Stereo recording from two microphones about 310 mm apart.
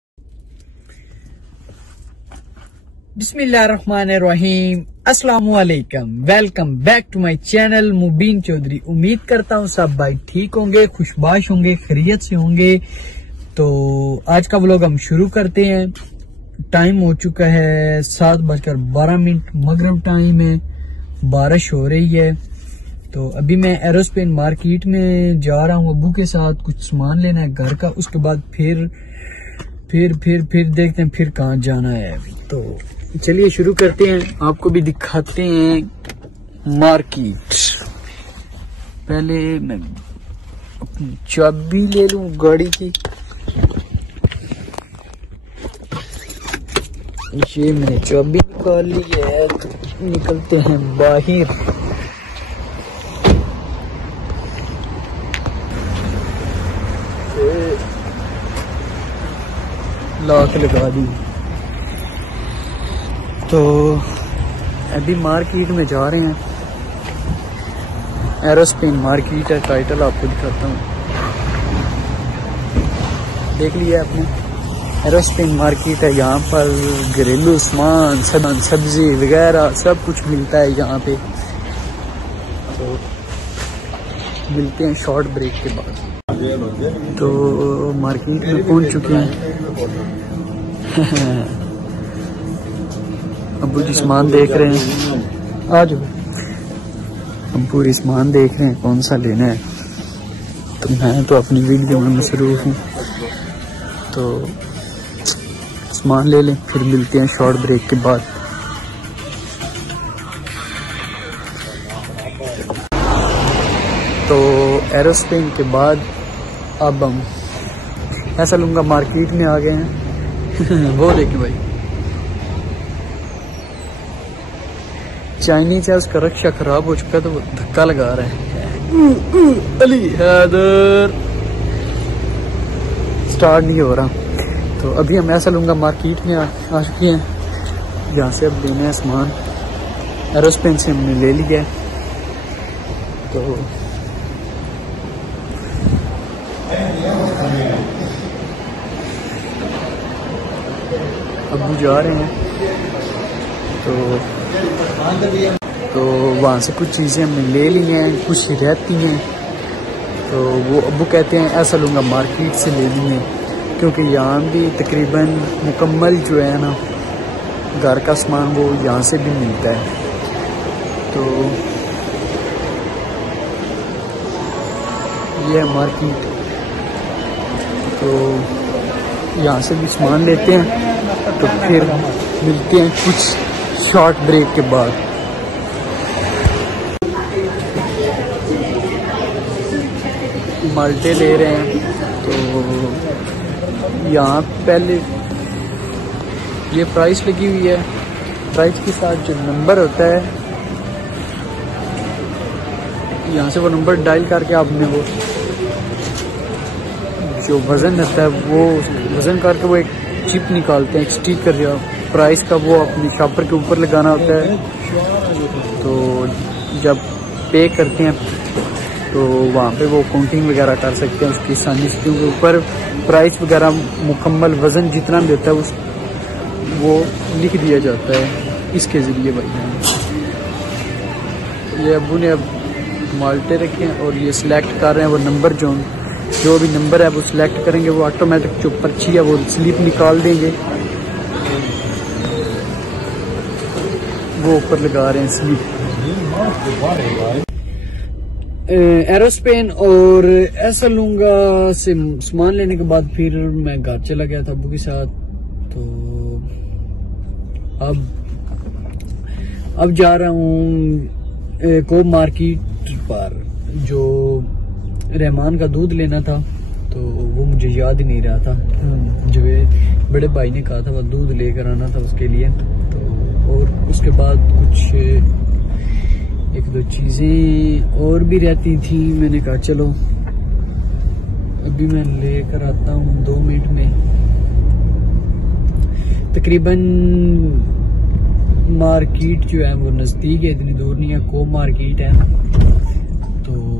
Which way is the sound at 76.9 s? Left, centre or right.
Centre.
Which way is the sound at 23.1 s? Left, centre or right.
Centre.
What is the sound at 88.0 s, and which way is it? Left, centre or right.
A man's voice, centre.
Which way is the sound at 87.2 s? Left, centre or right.
Centre.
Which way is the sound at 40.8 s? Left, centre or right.
Centre.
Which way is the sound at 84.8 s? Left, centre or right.
Centre.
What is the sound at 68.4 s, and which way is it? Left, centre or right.
A man's voice, centre.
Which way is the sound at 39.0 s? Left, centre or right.
Centre.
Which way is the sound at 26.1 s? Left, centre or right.
Centre.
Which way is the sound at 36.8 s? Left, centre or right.
Centre.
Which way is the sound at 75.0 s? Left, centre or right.
Centre.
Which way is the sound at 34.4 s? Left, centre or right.
Centre.